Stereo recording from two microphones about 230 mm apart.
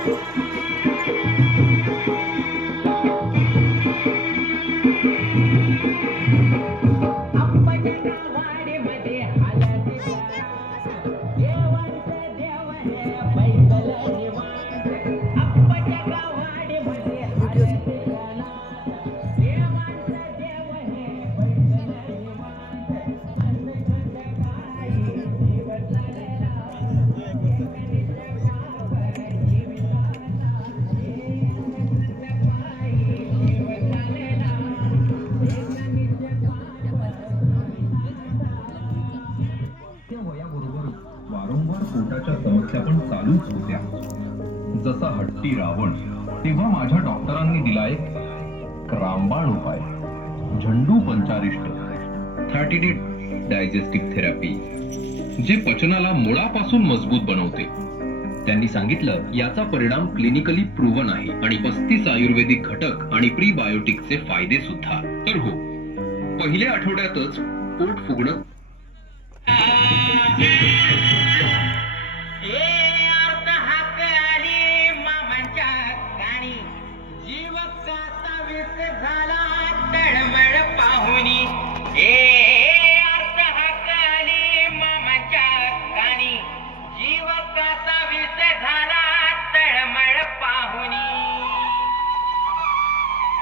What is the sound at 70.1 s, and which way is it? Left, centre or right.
Music, left.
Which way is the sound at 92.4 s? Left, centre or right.
Left.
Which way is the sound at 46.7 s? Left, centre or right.
Left.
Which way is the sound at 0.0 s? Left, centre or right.
Centre.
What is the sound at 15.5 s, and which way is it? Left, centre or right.
Music, right.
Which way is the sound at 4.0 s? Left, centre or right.
Right.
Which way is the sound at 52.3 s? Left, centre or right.
Left.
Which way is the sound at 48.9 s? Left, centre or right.
Centre.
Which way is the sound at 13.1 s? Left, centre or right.
Right.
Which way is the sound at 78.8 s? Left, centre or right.
Left.